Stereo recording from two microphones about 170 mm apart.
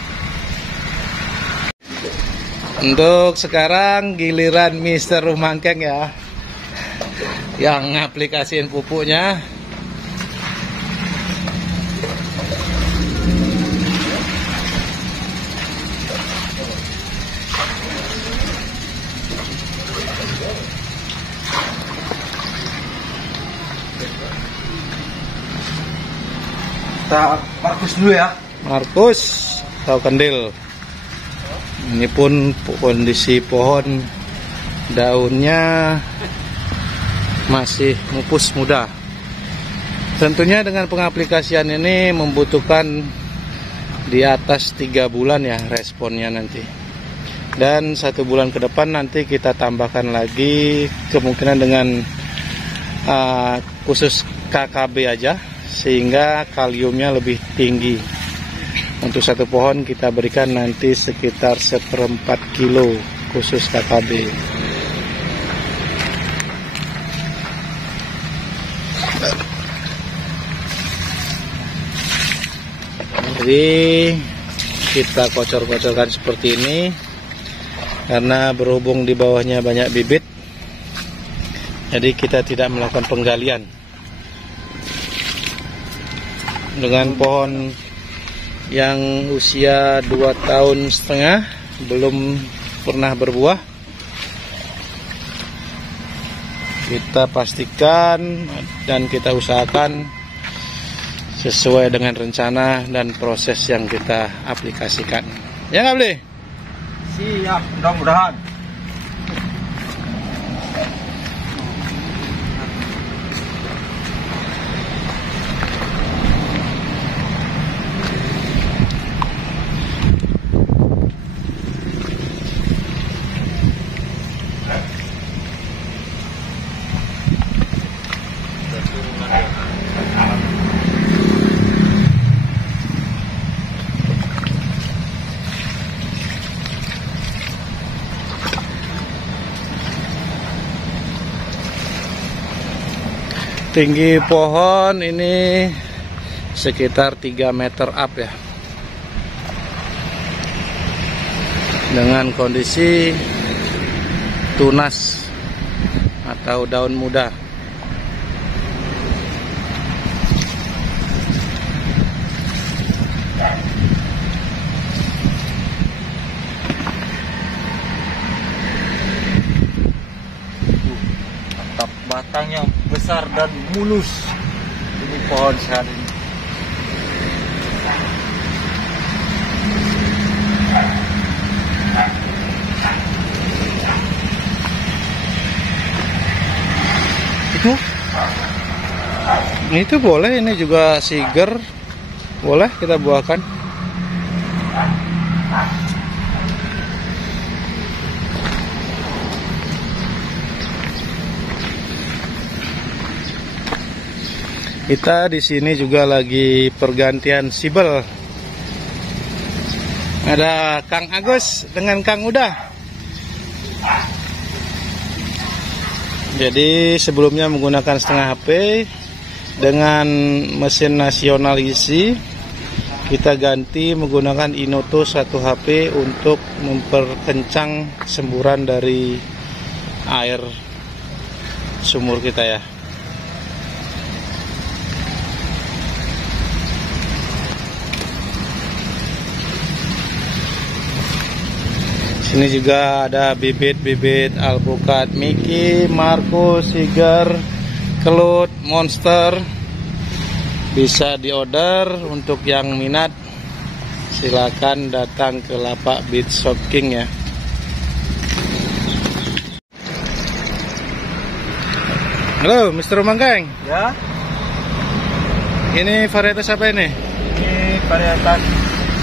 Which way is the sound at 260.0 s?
20° left (ahead or behind).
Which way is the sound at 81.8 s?
Centre (ahead or behind).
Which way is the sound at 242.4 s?
Centre (ahead or behind).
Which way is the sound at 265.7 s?
5° left (ahead or behind).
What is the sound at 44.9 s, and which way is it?
Speech, 5° left (ahead or behind).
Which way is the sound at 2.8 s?
Centre (ahead or behind).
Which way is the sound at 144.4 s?
5° right (ahead or behind).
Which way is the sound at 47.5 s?
5° left (ahead or behind).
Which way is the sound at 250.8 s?
Centre (ahead or behind).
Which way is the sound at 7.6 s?
Centre (ahead or behind).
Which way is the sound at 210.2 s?
5° left (ahead or behind).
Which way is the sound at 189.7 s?
Centre (ahead or behind).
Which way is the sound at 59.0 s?
5° left (ahead or behind).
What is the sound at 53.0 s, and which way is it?
Speech, 5° left (ahead or behind).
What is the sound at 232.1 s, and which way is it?
Speech, 5° left (ahead or behind).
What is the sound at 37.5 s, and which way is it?
A man's voice, 5° left (ahead or behind).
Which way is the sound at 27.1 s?
10° right (ahead or behind).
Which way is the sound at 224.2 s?
5° left (ahead or behind).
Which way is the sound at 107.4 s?
5° right (ahead or behind).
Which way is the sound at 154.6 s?
5° left (ahead or behind).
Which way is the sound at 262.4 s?
5° left (ahead or behind).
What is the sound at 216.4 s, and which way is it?
A man's voice, centre (ahead or behind).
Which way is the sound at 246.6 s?
10° left (ahead or behind).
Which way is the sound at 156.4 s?
5° left (ahead or behind).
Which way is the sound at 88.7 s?
5° right (ahead or behind).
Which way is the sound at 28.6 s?
5° left (ahead or behind).